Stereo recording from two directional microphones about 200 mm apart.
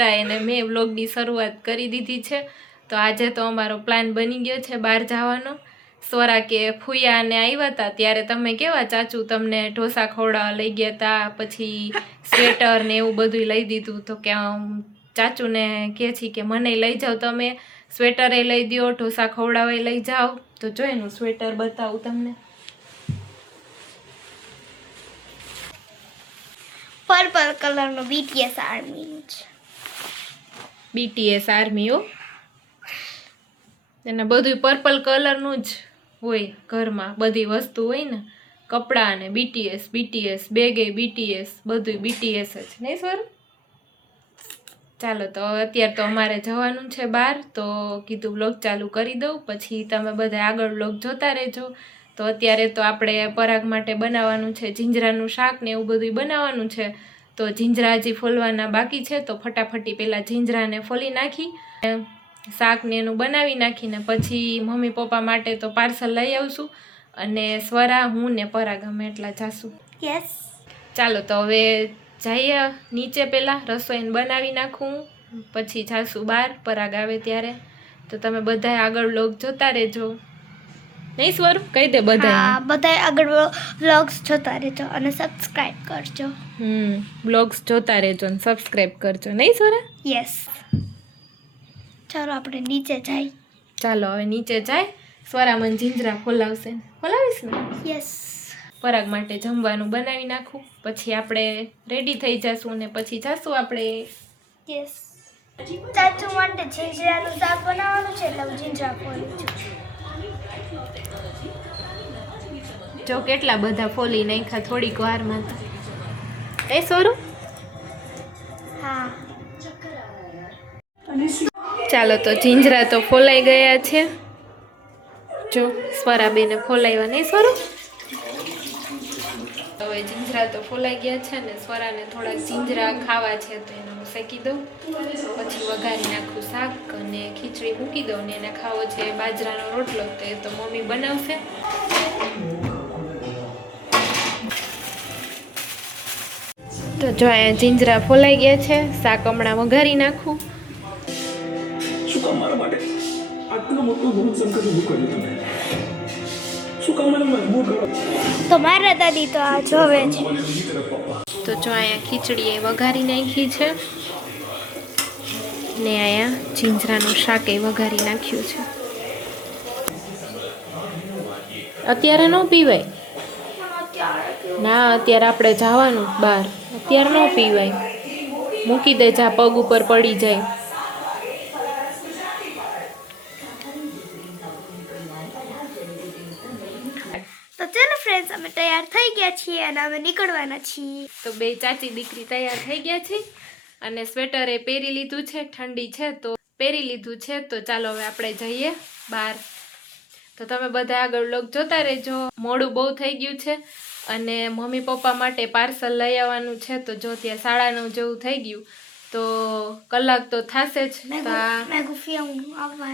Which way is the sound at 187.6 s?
5° right (ahead or behind).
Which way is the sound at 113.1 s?
5° left (ahead or behind).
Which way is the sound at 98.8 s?
10° right (ahead or behind).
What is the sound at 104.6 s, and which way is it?
A child's voice, 15° left (ahead or behind).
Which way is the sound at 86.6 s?
25° right (ahead or behind).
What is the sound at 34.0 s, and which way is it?
A woman's voice, 30° right (ahead or behind).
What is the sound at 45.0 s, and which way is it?
A woman's voice, 5° right (ahead or behind).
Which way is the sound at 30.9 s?
35° right (ahead or behind).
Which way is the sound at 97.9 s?
15° left (ahead or behind).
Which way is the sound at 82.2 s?
5° right (ahead or behind).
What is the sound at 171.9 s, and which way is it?
A woman's voice, 20° right (ahead or behind).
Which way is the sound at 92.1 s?
5° left (ahead or behind).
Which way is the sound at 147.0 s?
Centre (ahead or behind).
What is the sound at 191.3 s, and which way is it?
Speech, 10° left (ahead or behind).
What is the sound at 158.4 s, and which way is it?
A woman's voice, centre (ahead or behind).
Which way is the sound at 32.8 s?
Centre (ahead or behind).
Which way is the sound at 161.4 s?
Centre (ahead or behind).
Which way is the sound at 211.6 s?
25° right (ahead or behind).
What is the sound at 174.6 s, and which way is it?
A woman's voice, 25° right (ahead or behind).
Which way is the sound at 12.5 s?
5° right (ahead or behind).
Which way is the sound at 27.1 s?
Centre (ahead or behind).